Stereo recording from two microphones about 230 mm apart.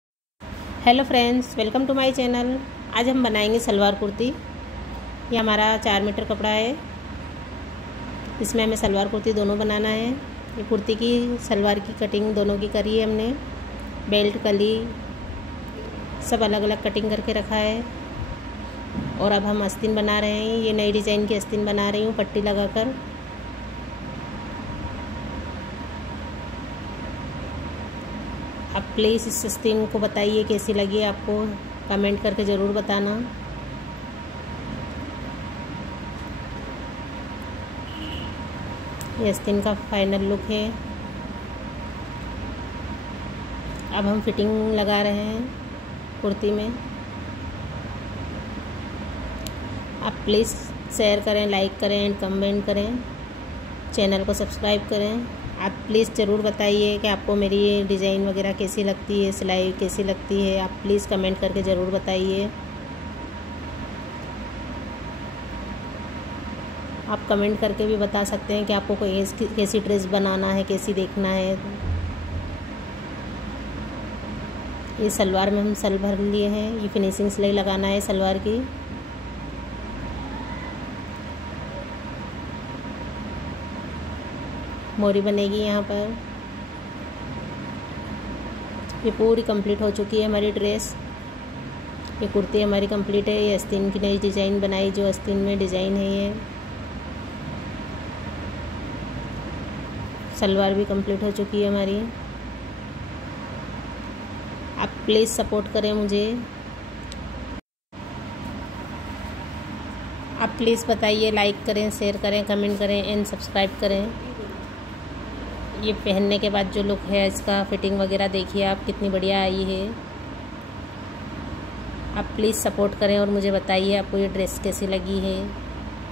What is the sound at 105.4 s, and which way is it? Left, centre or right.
Speech, left.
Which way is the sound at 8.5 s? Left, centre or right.
Left.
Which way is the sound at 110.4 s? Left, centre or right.
Left.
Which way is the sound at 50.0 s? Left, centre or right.
Left.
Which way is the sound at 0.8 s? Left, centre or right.
Left.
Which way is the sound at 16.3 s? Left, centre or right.
Left.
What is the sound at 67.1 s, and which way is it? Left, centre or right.
Speech, left.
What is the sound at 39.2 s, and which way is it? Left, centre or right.
A woman's voice, left.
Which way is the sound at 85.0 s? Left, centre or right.
Left.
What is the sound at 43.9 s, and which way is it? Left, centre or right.
A woman's voice, left.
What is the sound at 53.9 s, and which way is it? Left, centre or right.
A woman's voice, left.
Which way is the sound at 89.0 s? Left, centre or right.
Left.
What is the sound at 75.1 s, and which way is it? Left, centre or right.
Speech, left.